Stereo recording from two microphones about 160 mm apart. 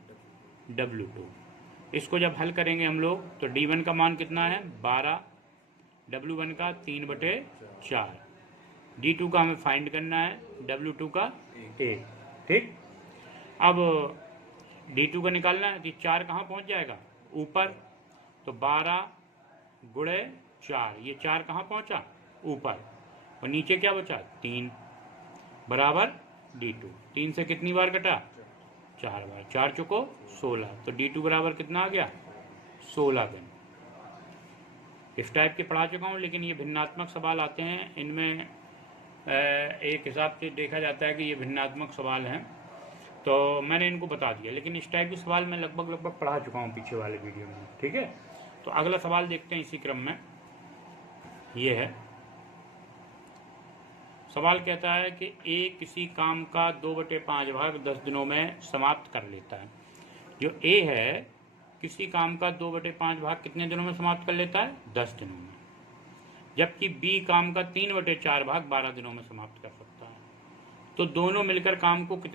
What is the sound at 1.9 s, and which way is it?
A man's voice, 50° right (ahead or behind).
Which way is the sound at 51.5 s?
40° right (ahead or behind).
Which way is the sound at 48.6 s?
35° right (ahead or behind).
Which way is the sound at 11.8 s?
25° right (ahead or behind).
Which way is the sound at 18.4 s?
40° right (ahead or behind).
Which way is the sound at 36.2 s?
35° right (ahead or behind).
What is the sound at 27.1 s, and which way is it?
A man's voice, 35° right (ahead or behind).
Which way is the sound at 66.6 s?
40° right (ahead or behind).